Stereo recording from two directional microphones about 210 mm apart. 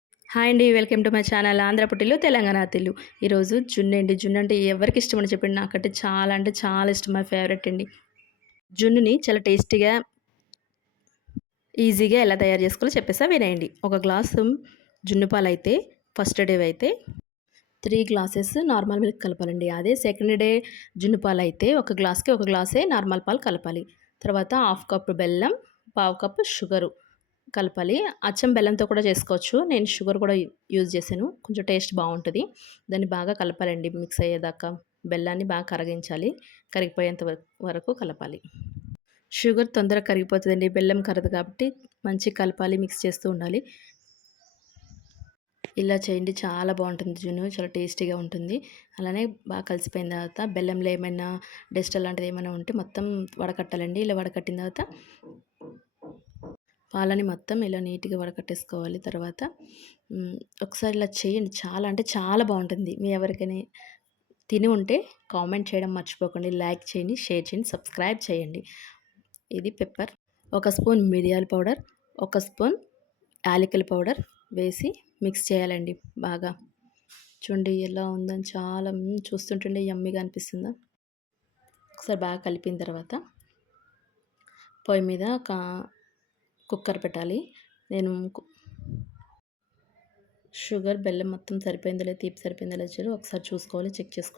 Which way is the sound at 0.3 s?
50° left (ahead or behind).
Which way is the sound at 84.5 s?
30° left (ahead or behind).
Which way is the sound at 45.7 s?
40° left (ahead or behind).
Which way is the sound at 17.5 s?
35° left (ahead or behind).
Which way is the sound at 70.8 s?
40° left (ahead or behind).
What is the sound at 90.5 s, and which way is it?
Speech, 30° left (ahead or behind).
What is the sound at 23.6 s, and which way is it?
Speech, 40° left (ahead or behind).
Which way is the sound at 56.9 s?
40° left (ahead or behind).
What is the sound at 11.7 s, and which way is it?
A woman's voice, 50° left (ahead or behind).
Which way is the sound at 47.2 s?
35° left (ahead or behind).